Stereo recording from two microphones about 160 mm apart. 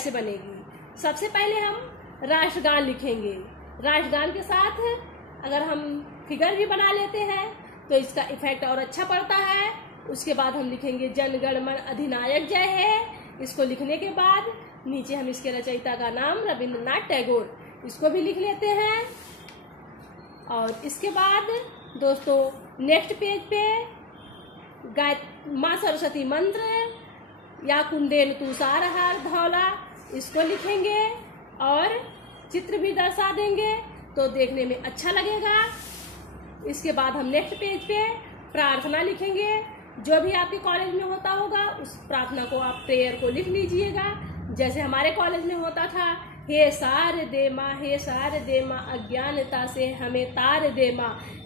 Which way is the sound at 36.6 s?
60° left (ahead or behind).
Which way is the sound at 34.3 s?
60° left (ahead or behind).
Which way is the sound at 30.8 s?
65° left (ahead or behind).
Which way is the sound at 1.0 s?
65° left (ahead or behind).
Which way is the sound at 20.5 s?
60° left (ahead or behind).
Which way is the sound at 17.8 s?
60° left (ahead or behind).